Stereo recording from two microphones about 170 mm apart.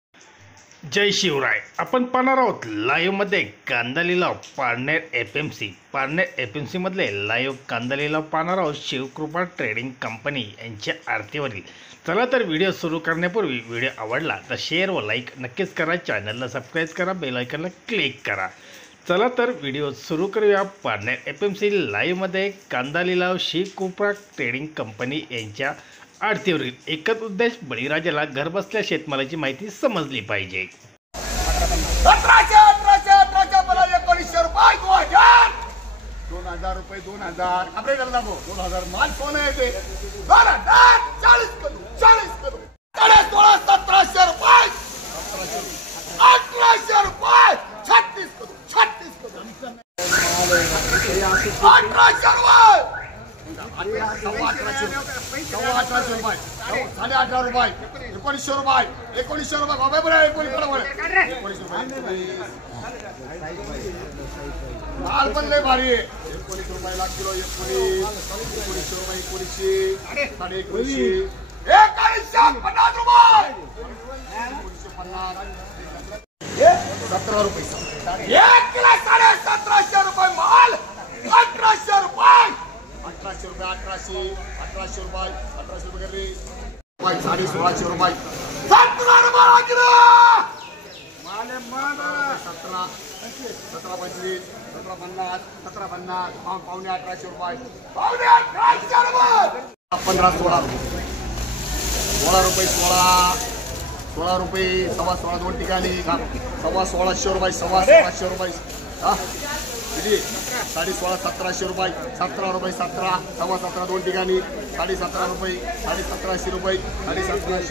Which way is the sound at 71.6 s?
20° right (ahead or behind).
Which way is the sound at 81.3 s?
20° right (ahead or behind).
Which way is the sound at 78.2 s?
25° right (ahead or behind).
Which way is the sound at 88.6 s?
20° right (ahead or behind).